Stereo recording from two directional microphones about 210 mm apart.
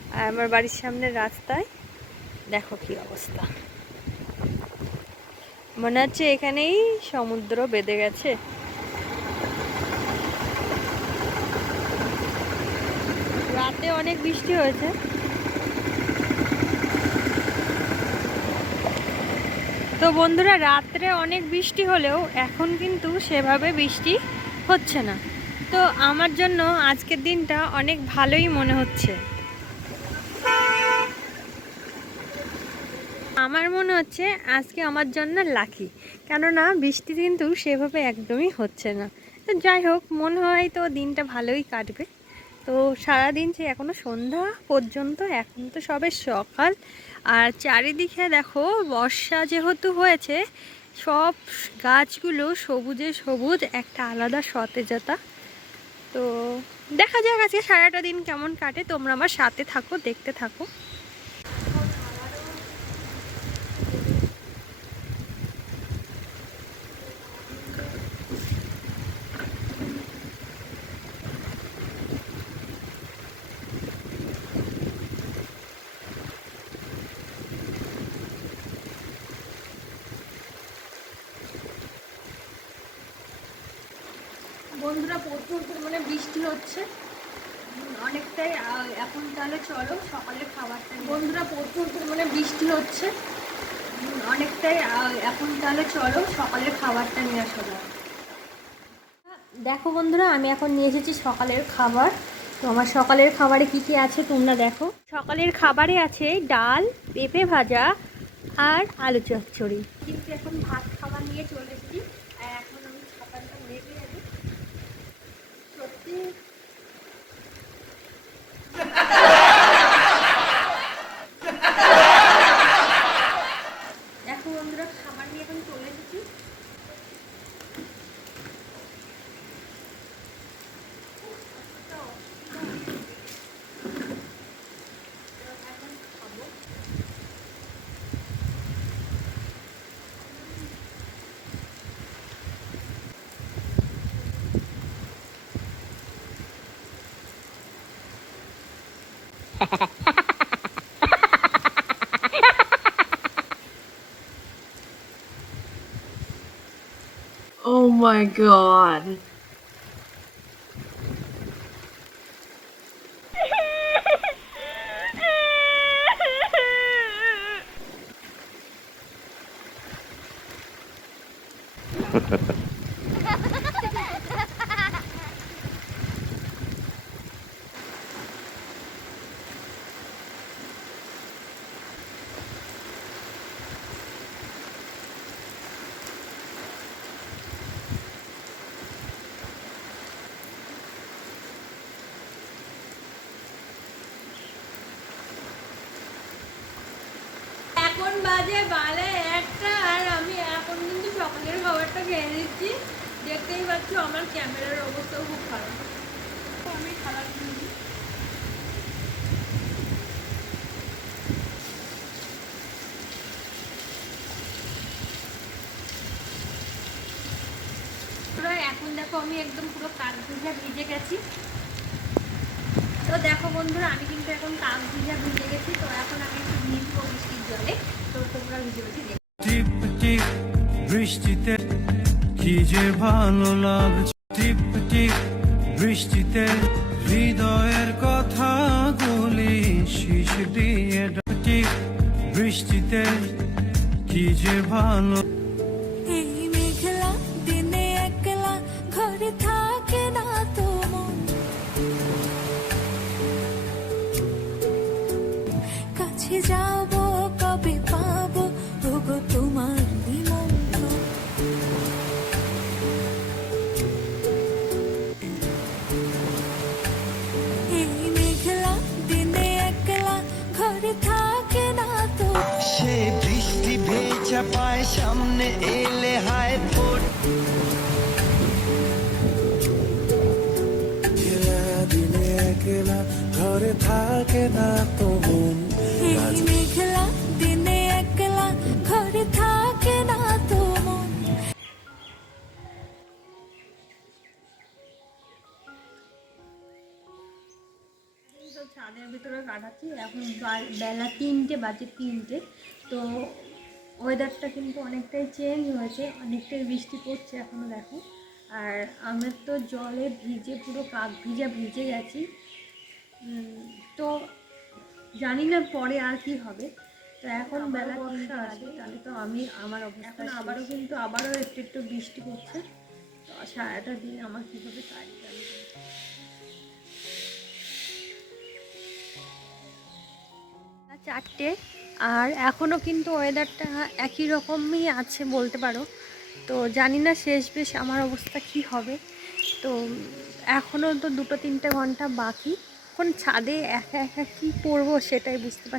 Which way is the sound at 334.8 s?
5° right (ahead or behind).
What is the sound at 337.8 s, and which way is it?
Speech, 10° left (ahead or behind).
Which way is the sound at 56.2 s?
Centre (ahead or behind).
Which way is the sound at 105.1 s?
5° left (ahead or behind).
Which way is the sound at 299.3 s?
Centre (ahead or behind).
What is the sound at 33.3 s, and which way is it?
Speech, centre (ahead or behind).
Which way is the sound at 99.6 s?
20° left (ahead or behind).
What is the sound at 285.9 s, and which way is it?
Music, centre (ahead or behind).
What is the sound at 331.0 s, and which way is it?
Speech, centre (ahead or behind).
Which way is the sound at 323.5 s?
Centre (ahead or behind).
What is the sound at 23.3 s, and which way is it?
Speech, 5° right (ahead or behind).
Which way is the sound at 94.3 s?
5° right (ahead or behind).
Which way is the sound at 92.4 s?
Centre (ahead or behind).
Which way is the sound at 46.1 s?
Centre (ahead or behind).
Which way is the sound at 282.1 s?
Centre (ahead or behind).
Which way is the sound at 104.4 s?
30° left (ahead or behind).